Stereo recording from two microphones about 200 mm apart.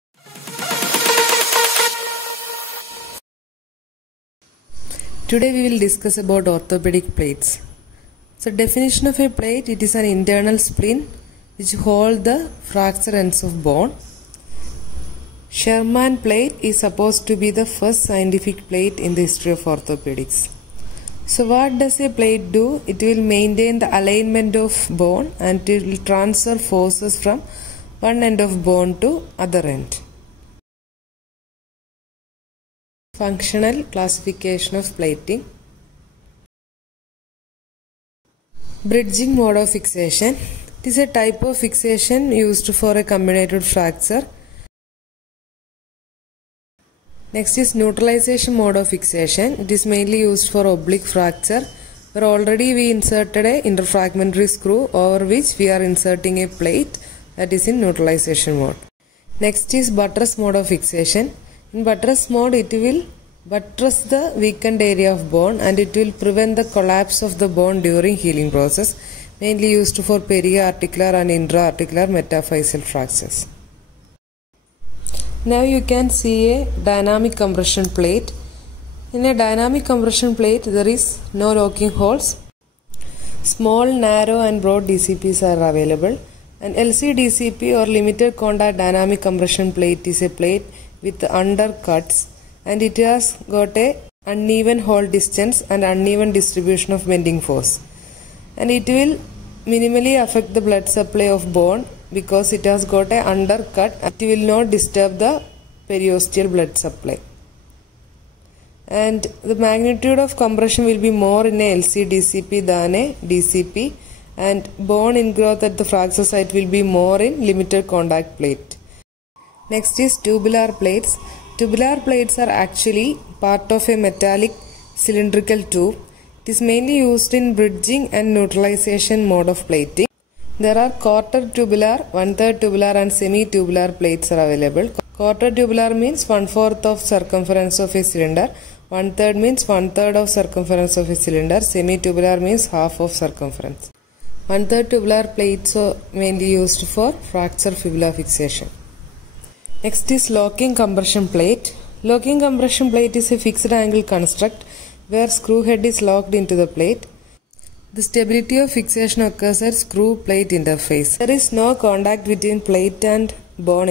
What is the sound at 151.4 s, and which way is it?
A woman's voice, 5° left (ahead or behind).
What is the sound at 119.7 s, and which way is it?
Speech, 45° left (ahead or behind).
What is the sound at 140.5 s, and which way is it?
A woman's voice, 40° left (ahead or behind).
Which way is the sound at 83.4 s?
30° left (ahead or behind).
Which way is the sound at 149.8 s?
40° left (ahead or behind).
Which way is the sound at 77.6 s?
5° left (ahead or behind).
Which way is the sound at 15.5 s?
45° left (ahead or behind).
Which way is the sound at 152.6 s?
40° left (ahead or behind).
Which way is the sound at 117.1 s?
35° left (ahead or behind).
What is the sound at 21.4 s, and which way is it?
A woman's voice, 45° left (ahead or behind).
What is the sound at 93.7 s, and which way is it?
A woman's voice, 40° left (ahead or behind).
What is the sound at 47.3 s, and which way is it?
A woman's voice, 45° left (ahead or behind).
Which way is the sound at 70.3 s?
50° left (ahead or behind).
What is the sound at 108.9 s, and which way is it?
A woman's voice, 40° left (ahead or behind).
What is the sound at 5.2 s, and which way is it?
A woman's voice, 40° left (ahead or behind).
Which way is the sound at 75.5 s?
30° left (ahead or behind).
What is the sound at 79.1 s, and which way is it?
A woman's voice, 30° left (ahead or behind).